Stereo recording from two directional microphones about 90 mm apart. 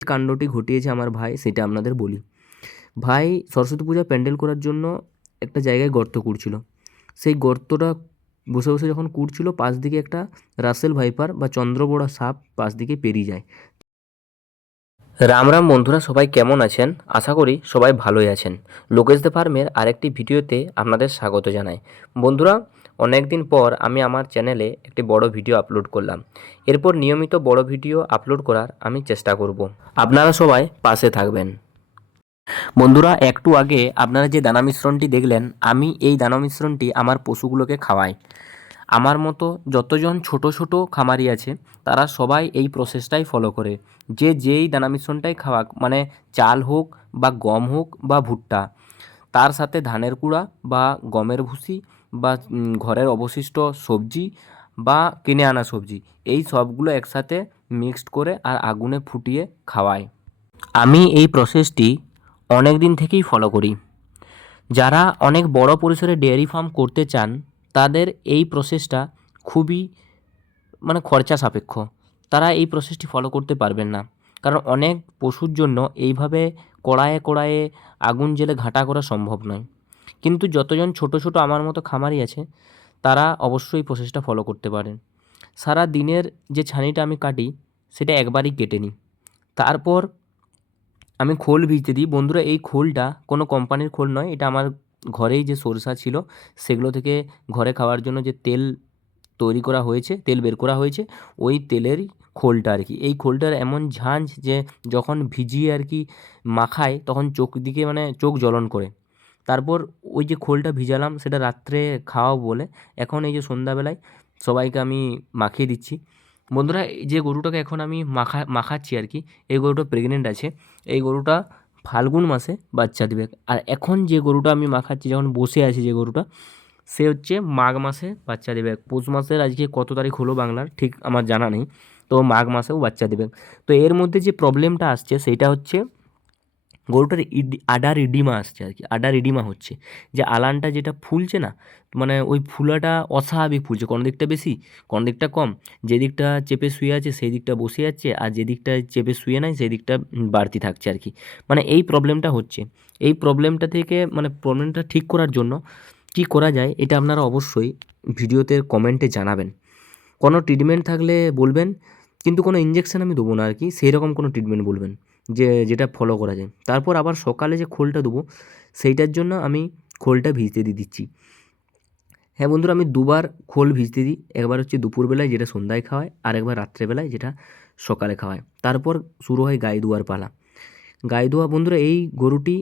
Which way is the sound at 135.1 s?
70° left (ahead or behind).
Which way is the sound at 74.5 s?
45° left (ahead or behind).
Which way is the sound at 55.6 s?
25° left (ahead or behind).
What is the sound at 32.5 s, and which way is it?
Speech, 80° left.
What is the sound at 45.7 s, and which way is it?
Speech, 40° left (ahead or behind).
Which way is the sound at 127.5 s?
Centre (ahead or behind).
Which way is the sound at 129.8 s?
20° left (ahead or behind).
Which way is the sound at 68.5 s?
50° left (ahead or behind).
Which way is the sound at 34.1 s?
50° left (ahead or behind).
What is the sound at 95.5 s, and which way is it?
Speech, 40° left (ahead or behind).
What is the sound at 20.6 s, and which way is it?
Speech, 45° left (ahead or behind).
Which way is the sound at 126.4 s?
35° left (ahead or behind).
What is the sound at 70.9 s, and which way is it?
Speech, 60° left (ahead or behind).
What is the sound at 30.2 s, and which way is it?
Speech, 75° left (ahead or behind).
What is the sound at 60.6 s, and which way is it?
Speech, 90° left.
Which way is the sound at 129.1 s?
45° left (ahead or behind).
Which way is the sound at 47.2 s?
50° left (ahead or behind).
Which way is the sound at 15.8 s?
40° left (ahead or behind).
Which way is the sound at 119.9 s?
20° left (ahead or behind).